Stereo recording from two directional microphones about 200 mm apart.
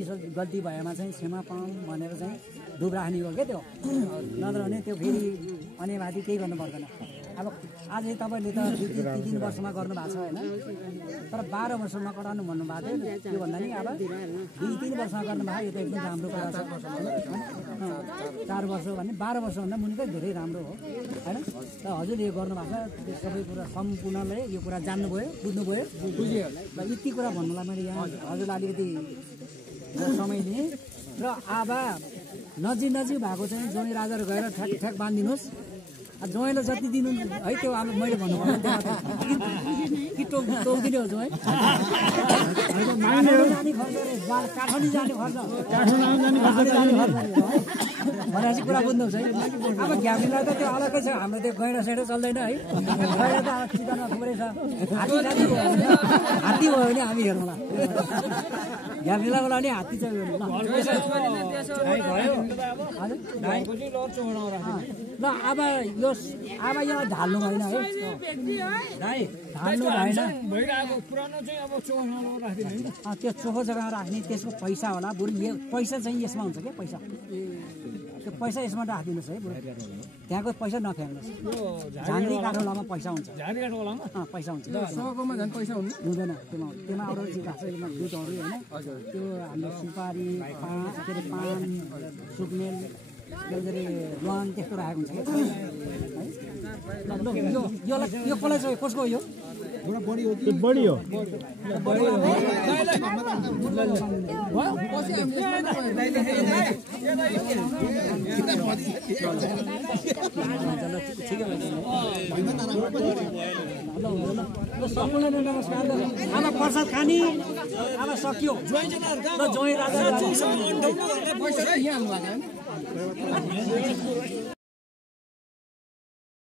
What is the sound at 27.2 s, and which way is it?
Speech, 10° left (ahead or behind).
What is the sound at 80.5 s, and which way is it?
Speech, 15° left (ahead or behind).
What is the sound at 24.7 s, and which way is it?
Speech, 5° left (ahead or behind).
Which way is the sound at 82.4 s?
15° left (ahead or behind).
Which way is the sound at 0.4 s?
10° left (ahead or behind).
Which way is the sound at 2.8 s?
10° left (ahead or behind).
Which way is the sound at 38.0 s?
25° left (ahead or behind).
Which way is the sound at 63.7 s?
30° right (ahead or behind).